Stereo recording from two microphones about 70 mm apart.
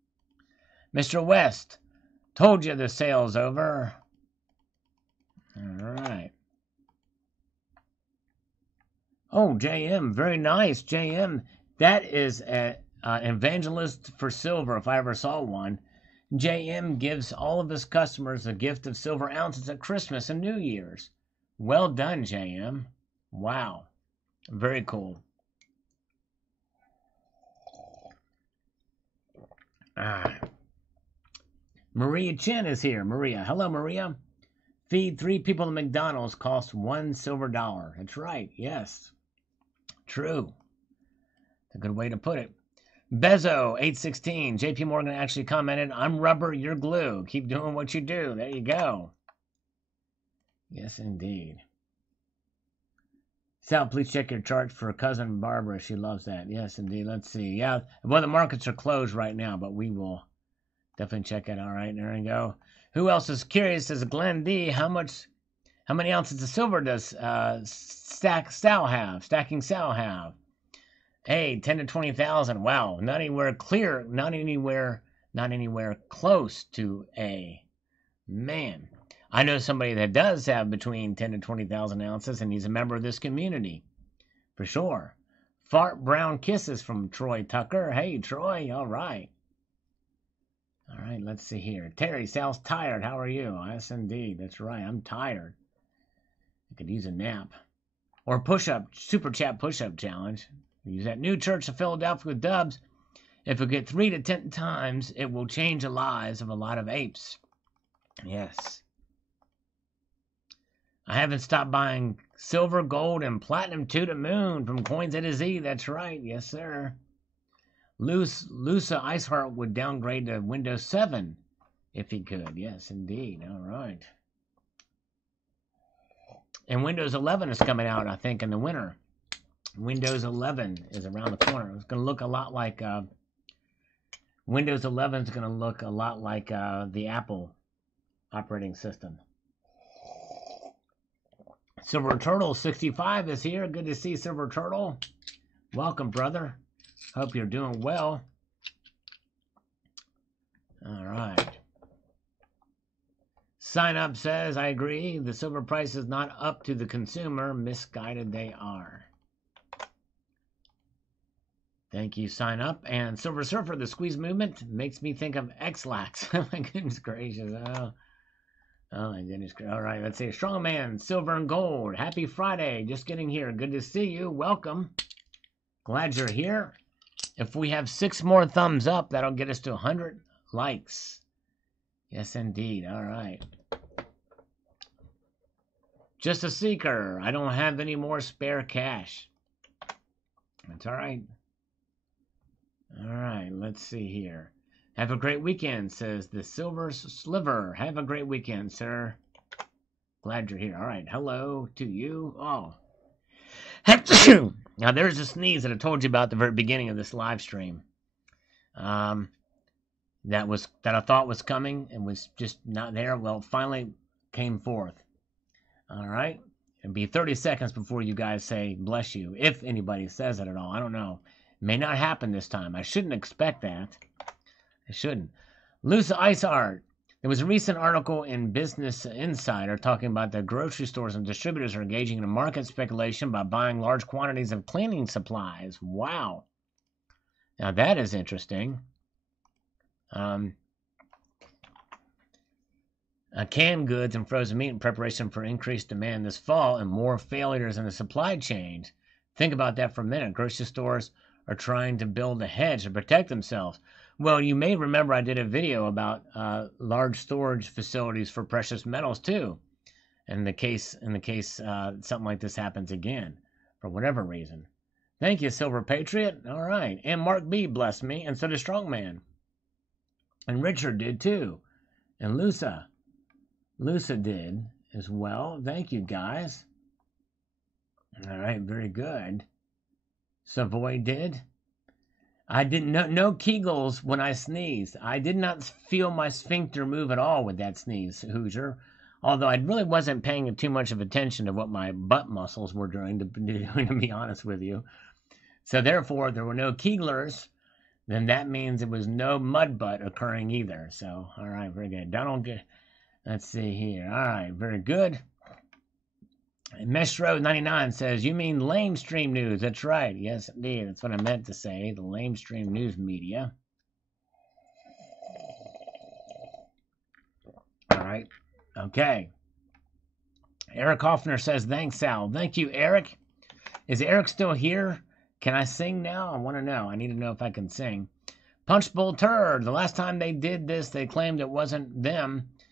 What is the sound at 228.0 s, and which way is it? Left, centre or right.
Speech, left.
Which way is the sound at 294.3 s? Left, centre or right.
Left.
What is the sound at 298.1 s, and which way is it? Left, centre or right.
Speech, left.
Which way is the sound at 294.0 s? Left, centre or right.
Left.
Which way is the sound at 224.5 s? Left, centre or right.
Centre.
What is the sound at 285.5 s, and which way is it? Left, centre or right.
Speech, centre.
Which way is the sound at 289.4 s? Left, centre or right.
Centre.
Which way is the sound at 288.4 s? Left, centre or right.
Left.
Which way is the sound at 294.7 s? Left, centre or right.
Left.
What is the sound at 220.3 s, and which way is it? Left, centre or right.
Speech, centre.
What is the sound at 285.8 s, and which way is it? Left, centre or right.
Speech, left.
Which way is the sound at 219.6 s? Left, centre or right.
Left.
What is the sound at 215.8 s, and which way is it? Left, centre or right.
Speech, left.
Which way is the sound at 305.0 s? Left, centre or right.
Centre.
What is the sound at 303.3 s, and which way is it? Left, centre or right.
Speech, left.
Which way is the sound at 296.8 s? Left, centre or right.
Centre.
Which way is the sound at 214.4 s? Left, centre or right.
Left.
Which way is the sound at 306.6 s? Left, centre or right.
Centre.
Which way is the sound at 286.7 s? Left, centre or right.
Centre.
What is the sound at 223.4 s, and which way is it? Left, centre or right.
Speech, left.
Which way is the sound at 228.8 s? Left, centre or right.
Centre.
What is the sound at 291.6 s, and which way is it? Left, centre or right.
Speech, centre.